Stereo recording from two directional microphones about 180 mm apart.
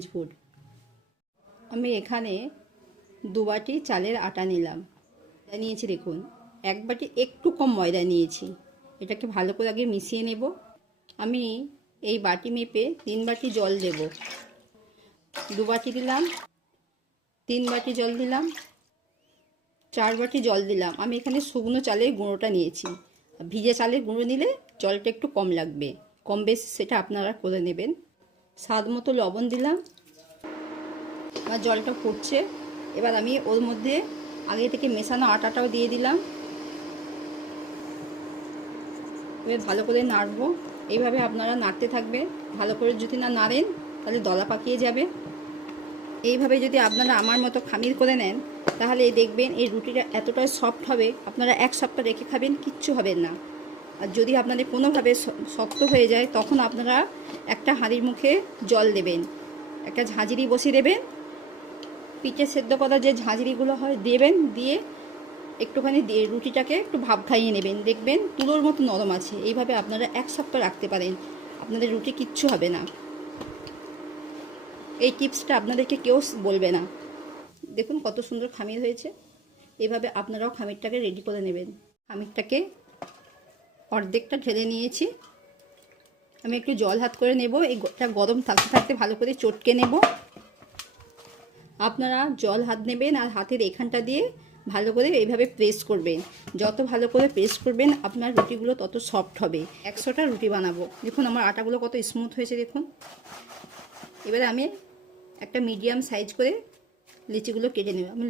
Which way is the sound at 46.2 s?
45° right (ahead or behind).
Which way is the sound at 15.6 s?
40° right (ahead or behind).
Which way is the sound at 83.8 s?
40° right (ahead or behind).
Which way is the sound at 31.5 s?
35° right (ahead or behind).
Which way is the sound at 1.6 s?
35° right (ahead or behind).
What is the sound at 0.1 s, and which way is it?
A woman's voice, 35° right (ahead or behind).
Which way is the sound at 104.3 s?
50° right (ahead or behind).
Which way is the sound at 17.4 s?
40° right (ahead or behind).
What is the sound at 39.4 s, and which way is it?
A woman's voice, 35° right (ahead or behind).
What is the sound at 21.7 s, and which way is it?
A woman's voice, 40° right (ahead or behind).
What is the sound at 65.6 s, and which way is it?
A woman's voice, 40° right (ahead or behind).